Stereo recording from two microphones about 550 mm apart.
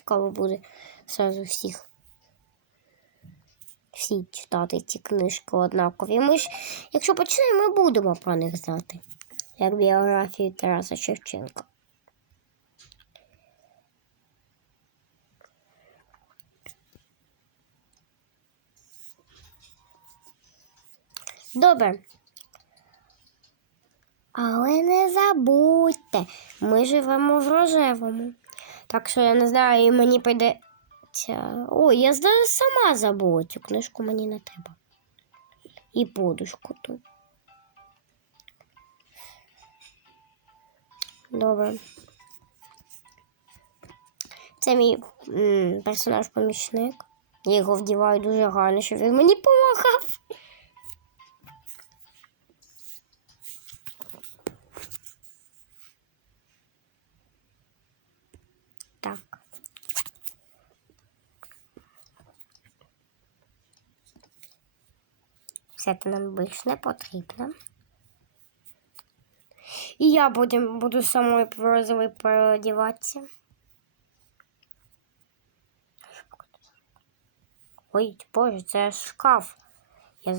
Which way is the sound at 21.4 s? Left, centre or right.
Left.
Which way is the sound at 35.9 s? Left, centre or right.
Left.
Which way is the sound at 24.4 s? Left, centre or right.
Left.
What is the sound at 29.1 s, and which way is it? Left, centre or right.
Speech, left.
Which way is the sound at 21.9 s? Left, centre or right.
Left.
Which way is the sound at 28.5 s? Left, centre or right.
Left.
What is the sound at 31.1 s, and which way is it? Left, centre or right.
Speech, left.